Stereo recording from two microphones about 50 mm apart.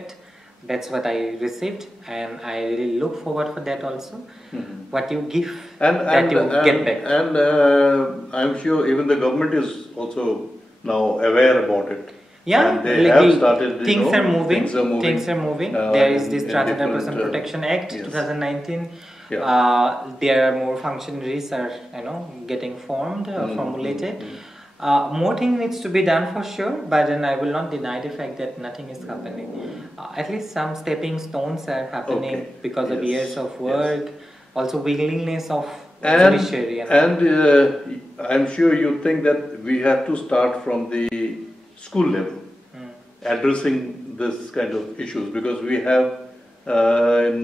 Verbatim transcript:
That's what I received, and I really look forward for that also. Mm-hmm. What you give, and, that and, you and, get back. And uh, I'm sure even the government is also now aware about it. Yeah, and they like have started, things, know, are moving, things are moving. Things are moving. Uh, there is this Transgender Person uh, Protection Act, yes. twenty nineteen. Yeah. Uh, there are more functionaries are you know getting formed, uh, mm-hmm. formulated. Mm-hmm. Uh, more thing needs to be done for sure, but then I will not deny the fact that nothing is happening. Uh, at least some stepping stones are happening okay. because yes. of years of work, yes. also willingness of and, judiciary. You know. And uh, I'm sure you think that we have to start from the school level, mm. addressing this kind of issues, because we have uh,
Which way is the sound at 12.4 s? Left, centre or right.
Centre.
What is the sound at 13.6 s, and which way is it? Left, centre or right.
Speech, centre.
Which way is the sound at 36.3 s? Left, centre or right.
Centre.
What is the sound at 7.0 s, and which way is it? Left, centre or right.
Speech, centre.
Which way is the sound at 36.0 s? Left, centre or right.
Centre.